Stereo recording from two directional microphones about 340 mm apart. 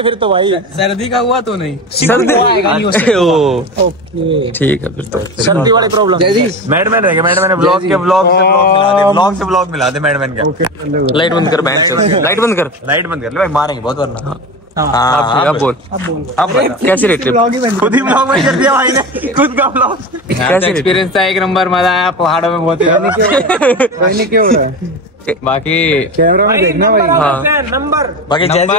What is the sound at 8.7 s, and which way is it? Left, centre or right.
A man's voice, centre.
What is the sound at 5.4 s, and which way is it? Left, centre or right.
A man's voice, centre.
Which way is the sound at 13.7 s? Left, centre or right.
Centre.